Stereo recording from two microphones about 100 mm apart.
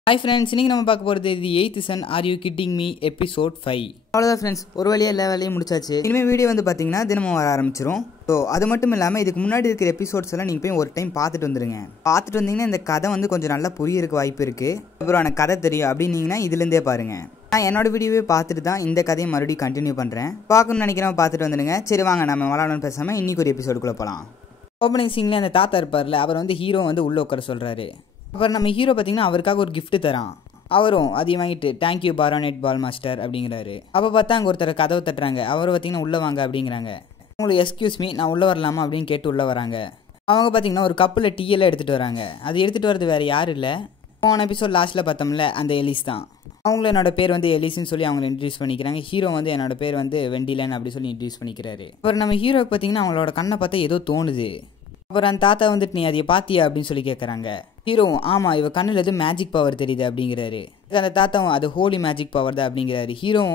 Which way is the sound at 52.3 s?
60° left (ahead or behind).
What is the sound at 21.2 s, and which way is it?
Speech, 30° left (ahead or behind).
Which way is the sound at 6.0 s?
30° left (ahead or behind).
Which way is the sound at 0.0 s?
60° left (ahead or behind).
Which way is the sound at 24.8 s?
60° left (ahead or behind).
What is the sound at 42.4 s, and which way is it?
Speech, 55° left (ahead or behind).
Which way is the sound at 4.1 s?
35° left (ahead or behind).